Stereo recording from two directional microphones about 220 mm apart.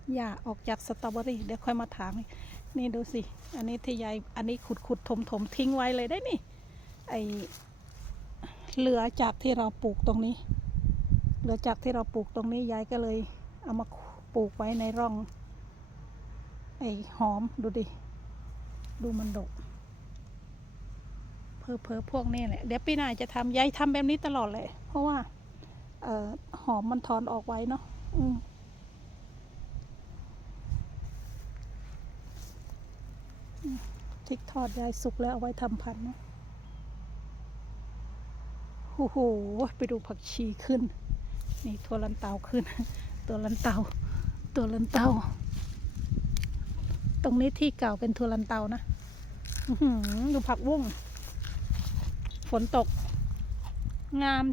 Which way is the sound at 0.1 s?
5° left (ahead or behind).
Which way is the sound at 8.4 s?
5° right (ahead or behind).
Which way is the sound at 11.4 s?
15° right (ahead or behind).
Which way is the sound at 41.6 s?
Centre (ahead or behind).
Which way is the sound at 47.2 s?
5° right (ahead or behind).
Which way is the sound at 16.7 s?
15° right (ahead or behind).